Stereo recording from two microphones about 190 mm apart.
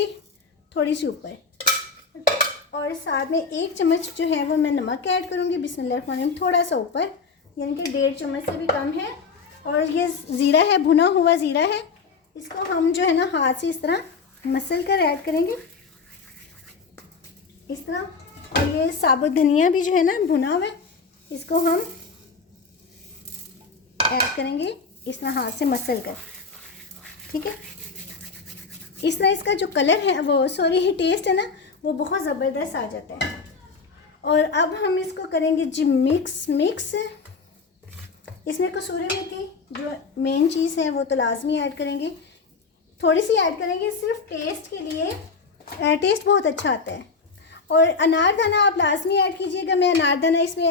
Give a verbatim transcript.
थोड़ी सी ऊपर, और साथ में एक चम्मच जो है वो मैं नमक ऐड करूँगी। बिस्मिल्लाहिर्रहमानिर्रहीम। थोड़ा सा ऊपर, यानी कि डेढ़ चम्मच से भी कम है। और ये ज़ीरा है, भुना हुआ ज़ीरा है, इसको हम जो है ना हाथ से इस तरह मसल कर ऐड करेंगे इस तरह। और ये साबुत धनिया भी जो है ना भुना हुआ है, इसको हम ऐड करेंगे इस तरह हाथ से मसल कर, ठीक है। इस तरह इसका जो कलर है वो सॉरी टेस्ट है ना वो बहुत ज़बरदस्त आ जाता है। और अब हम इसको करेंगे जी मिक्स मिक्स इसमें कसूरी मेथी जो मेन चीज़ है वो तो लाजमी ऐड करेंगे, थोड़ी सी ऐड करेंगे सिर्फ टेस्ट के लिए, टेस्ट बहुत अच्छा आता है। और अनारदाना आप लाजमी ऐड कीजिएगा, मैं अनारदाना इसमें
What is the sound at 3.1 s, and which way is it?
A woman's voice, 70° left (ahead or behind).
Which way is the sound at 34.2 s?
65° left (ahead or behind).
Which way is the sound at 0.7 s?
70° left (ahead or behind).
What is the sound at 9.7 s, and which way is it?
A woman's voice, 65° left (ahead or behind).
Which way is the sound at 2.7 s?
65° left (ahead or behind).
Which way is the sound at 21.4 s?
55° left (ahead or behind).